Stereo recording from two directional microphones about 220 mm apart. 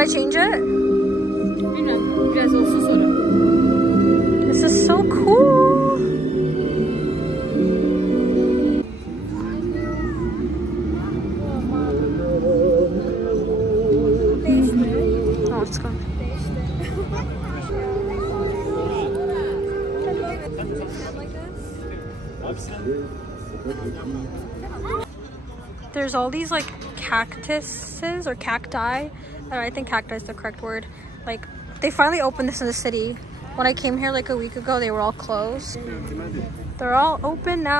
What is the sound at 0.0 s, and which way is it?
Speech, 15° right (ahead or behind).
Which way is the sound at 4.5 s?
10° right (ahead or behind).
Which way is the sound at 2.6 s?
25° right (ahead or behind).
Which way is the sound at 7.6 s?
30° right (ahead or behind).